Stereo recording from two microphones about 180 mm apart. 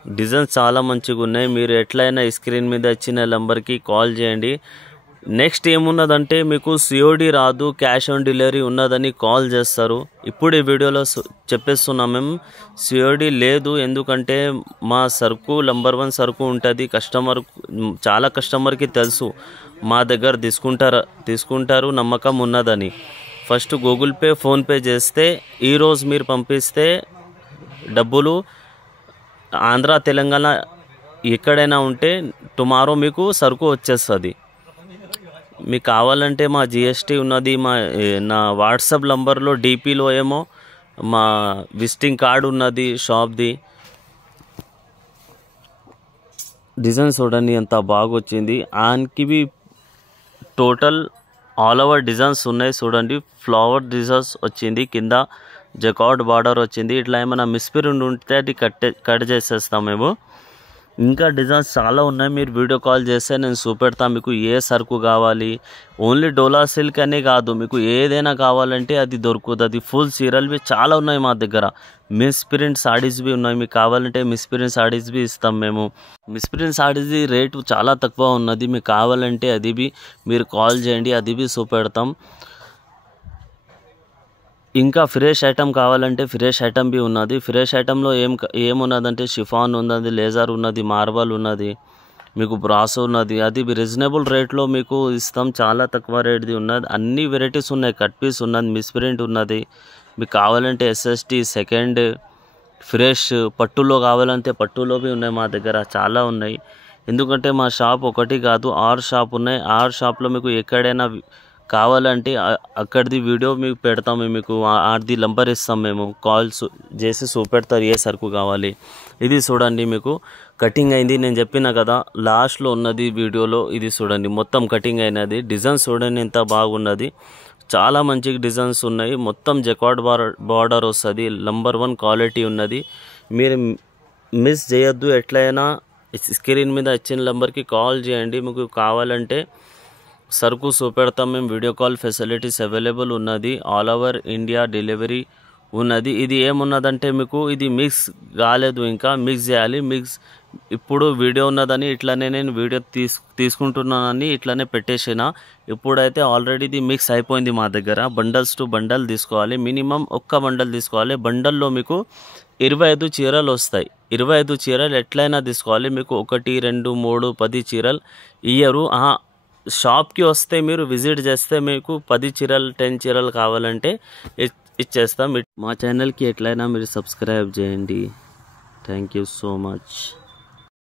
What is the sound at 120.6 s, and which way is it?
Speech, 15° left (ahead or behind).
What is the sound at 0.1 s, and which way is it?
Speech, 10° left (ahead or behind).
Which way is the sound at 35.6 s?
5° left (ahead or behind).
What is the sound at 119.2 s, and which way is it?
Speech, 15° left (ahead or behind).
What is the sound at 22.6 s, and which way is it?
Speech, 5° left (ahead or behind).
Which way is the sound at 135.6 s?
10° left (ahead or behind).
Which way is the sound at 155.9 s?
20° left (ahead or behind).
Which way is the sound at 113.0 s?
Centre (ahead or behind).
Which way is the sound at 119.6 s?
Centre (ahead or behind).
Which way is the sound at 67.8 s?
Centre (ahead or behind).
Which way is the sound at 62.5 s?
Centre (ahead or behind).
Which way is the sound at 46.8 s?
10° left (ahead or behind).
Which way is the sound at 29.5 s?
5° left (ahead or behind).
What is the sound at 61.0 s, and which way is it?
Speech, 25° left (ahead or behind).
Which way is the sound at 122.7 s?
5° left (ahead or behind).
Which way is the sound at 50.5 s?
Centre (ahead or behind).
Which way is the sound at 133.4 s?
15° left (ahead or behind).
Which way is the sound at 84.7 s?
5° left (ahead or behind).